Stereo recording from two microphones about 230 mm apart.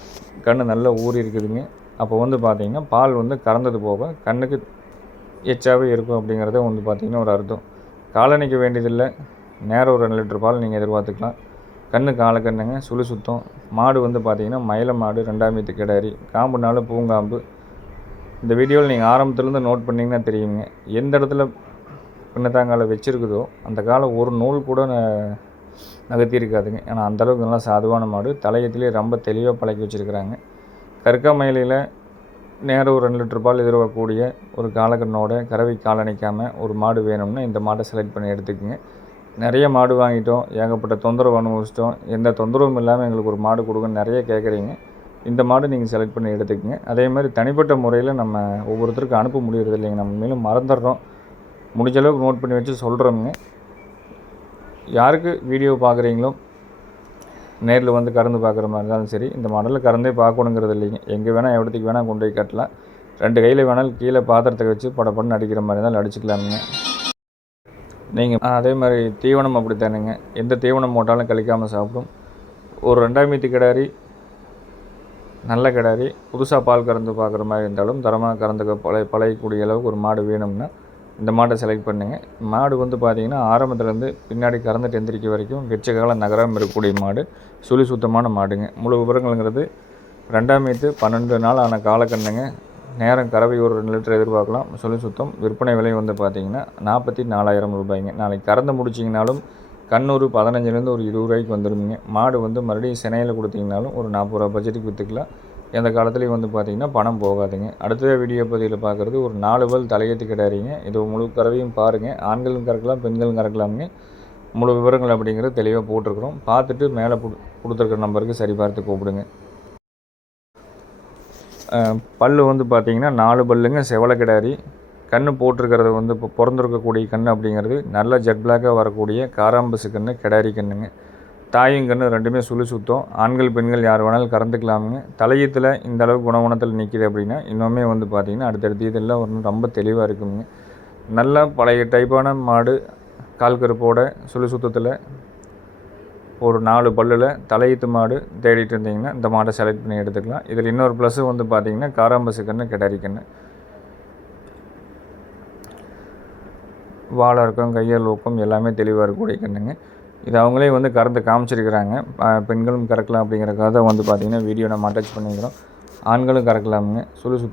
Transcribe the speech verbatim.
கன்று நல்லா ஊறி இருக்குதுங்க. அப்போ வந்து பார்த்திங்கன்னா பால் வந்து கறந்தது போக கண்ணுக்கு எச்சாகவே இருக்கும் அப்படிங்கிறத வந்து பார்த்திங்கன்னா ஒரு அர்த்தம். காலணிக்க வேண்டியதில்லை, நேரம் ஒரு ரெண்டு லிட்டர் பால் நீங்கள் எதிர்பார்த்துக்கலாம். கண்ணு காலக்கண்ணுங்க, சுழி சுத்தம். மாடு வந்து பார்த்திங்கன்னா மயில மாடு, ரெண்டாம் வீத்து கிடாரி, காம்புனால பூங்காம்பு. இந்த வீடியோவில் நீங்கள் ஆரம்பத்துலேருந்து நோட் பண்ணிங்கன்னா தெரியுங்க, எந்த இடத்துல பின்னத்தாங்காலை வச்சுருக்குதோ அந்த காலை ஒரு நூல் கூட நகர்த்தியிருக்காதுங்க. ஏன்னா அந்தளவுக்கு நல்லா சாதுவான மாடு. தலையத்துலேயே ரொம்ப தெளிவாக பழக்கி வச்சுருக்கிறாங்க. கற்கா மயிலையில் நேரம் ஒரு ரெண்டு லிட்டர் பால் எதிர்பார்க்கக்கூடிய ஒரு காலக்கண்ணோட கறவை காலணிக்காமல் ஒரு மாடு வேணும்னா இந்த மாட்டை செலக்ட் பண்ணி எடுத்துக்கோங்க. நிறைய மாடு வாங்கிட்டோம், ஏகப்பட்ட தொந்தரவு அனுபவிச்சிட்டோம், எந்த தொந்தரவும் இல்லாமல் எங்களுக்கு ஒரு மாடு கொடுங்கன்னு நிறைய கேட்குறீங்க. இந்த மாடு நீங்கள் செலக்ட் பண்ணி எடுத்துக்கோங்க. அதே மாதிரி தனிப்பட்ட முறையில் நம்ம ஒவ்வொருத்தருக்கும் அனுப்ப முடியறது இல்லைங்க, நம்ம மேலும் மறந்துடுறோம். முடிஞ்ச அளவுக்கு நோட் பண்ணி வச்சு சொல்கிறோமுங்க. யாருக்கு வீடியோ பார்க்குறீங்களோ நேரில் வந்து கறந்து பார்க்குற மாதிரி இருந்தாலும் சரி, இந்த மாடலில் கறந்தே பார்க்கணுங்கிறது இல்லைங்க. எங்கே வேணால் எவ்வளோத்துக்கு வேணால் கொண்டு போய் கட்டலாம். ரெண்டு கையில் வேணாலும் கீழே பாத்திரத்தை வச்சு படப்படன்னு அடிக்கிற மாதிரி இருந்தாலும் அடிச்சுக்கலாமுங்க. நீங்கள் அதே மாதிரி தீவனம் அப்படி தானுங்க, எந்த தீவனம் போட்டாலும் கழிக்காமல் சாப்பிடும். ஒரு ரெண்டாம் மீத்து கிடாரி, நல்ல கிடாரி, புதுசாக பால் கறந்து பார்க்குற மாதிரி இருந்தாலும் தரமாக கறந்துக்க பழைய பழகக்கூடிய அளவுக்கு ஒரு மாடு வேணும்னா இந்த மாட்டை செலக்ட் பண்ணுங்கள். மாடு வந்து பார்த்திங்கன்னா ஆரம்பத்துலேருந்து பின்னாடி கறந்துட்டு எந்திரிக்க வரைக்கும் வெச்ச காலம் நகராமல் இருக்கக்கூடிய மாடு, சுழி சுத்தமான மாடுங்க. முழு விவரங்கள்ங்கிறது ரெண்டாம் மீத்து பன்னெண்டு நாள் ஆன காலக்கண்ணுங்க. நேரம் கறவை ஒரு ரெண்டு லிட்டர் எதிர்பார்க்கலாம். சுழி சுத்தம். விற்பனை விலை வந்து பார்த்திங்கன்னா நாற்பத்தி நாலாயிரம் ரூபாய்ங்க. நாளைக்கு கறந்து முடிச்சிங்கனாலும் கண்ணூறு பதினஞ்சுலேருந்து ஒரு இருபது ரூபாய்க்கு வந்துடுங்க. மாடு வந்து மறுபடியும் சினையில் கொடுத்திங்கனாலும் ஒரு நாற்பது ரூபா பட்ஜெட்டுக்கு விற்றுக்கலாம். எந்த காலத்துலேயும் வந்து பார்த்திங்கன்னா பணம் போகாதுங்க. அடுத்த வீடியோ பதிவில் பார்க்குறது ஒரு நாலு பல் தலையேற்றி கிடாரிங்க. இது முழு கறவையும் பாருங்கள். ஆண்களும் கறக்கலாம், பெண்களும் கறக்கலாமுங்க. முழு விவரங்கள் அப்படிங்கிறது தெளிவாக போட்டிருக்கிறோம். பார்த்துட்டு மேலே கொடுத்துருக்குற நம்பருக்கு சரி பார்த்து கூப்பிடுங்க. பல் வந்து பார்த்திங்கன்னா நாலு பல்லுங்க, செவலை கிடாரி. கன்று போட்டிருக்கிறது வந்து இப்போ பிறந்திருக்கக்கூடிய கன்று அப்படிங்கிறது நல்ல ஜெட் பிளாக்காக வரக்கூடிய காராம்பசு கன்று, கிடாரி கன்றுங்க. தாயும் கன்று ரெண்டுமே சுழி சுத்தம். ஆண்கள் பெண்கள் யார் வேணாலும் கறந்துக்கலாமுங்க. தலையத்தில் இந்த அளவுக்கு குணகுணத்தில் நிற்கிது அப்படின்னா இன்னுமே வந்து பார்த்திங்கன்னா அடுத்தடுத்து இதெல்லாம் ஒன்றும் ரொம்ப தெளிவாக இருக்குங்க. நல்லா பழைய டைப்பான மாடு, கால் கருப்போட சுழி சுத்தத்தில் ஒரு நாலு பல்லில் தலையீத்து மாடு தேடிட்டு இருந்தீங்கன்னா இந்த மாடை செலக்ட் பண்ணி எடுத்துக்கலாம். இதில் இன்னொரு ப்ளஸ்ஸு வந்து பார்த்திங்கன்னா காராம்பசு கன்று, கிடாரி கன்று. வாழை இருக்கும், கையால் ஊக்கம் எல்லாமே தெளிவாக இருக்கக்கூடிய கண்ணுங்க. இது அவங்களே வந்து கறந்து காமிச்சிருக்கிறாங்க. பெண்களும் கறக்கலாம் அப்படிங்கிறக்காக வந்து பார்த்திங்கன்னா வீடியோ நம்ம அட்டாச் பண்ணிக்கிறோம். ஆண்களும் கறக்கலாமுங்க. சுழி சுத்தம்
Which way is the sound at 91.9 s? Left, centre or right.
Centre.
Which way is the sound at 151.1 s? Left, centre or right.
Centre.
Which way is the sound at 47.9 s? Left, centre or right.
Centre.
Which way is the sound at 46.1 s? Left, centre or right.
Centre.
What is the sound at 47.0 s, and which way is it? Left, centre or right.
Speech, centre.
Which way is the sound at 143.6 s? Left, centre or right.
Centre.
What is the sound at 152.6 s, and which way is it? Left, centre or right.
Speech, centre.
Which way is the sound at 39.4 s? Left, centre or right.
Centre.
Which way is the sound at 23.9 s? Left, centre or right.
Centre.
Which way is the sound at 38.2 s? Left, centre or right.
Centre.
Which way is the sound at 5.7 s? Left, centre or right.
Centre.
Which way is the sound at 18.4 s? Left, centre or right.
Centre.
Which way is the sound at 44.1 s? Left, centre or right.
Centre.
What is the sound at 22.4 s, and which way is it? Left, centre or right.
A man's voice, centre.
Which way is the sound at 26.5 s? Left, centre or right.
Centre.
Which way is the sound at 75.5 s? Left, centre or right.
Centre.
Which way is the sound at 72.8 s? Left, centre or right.
Centre.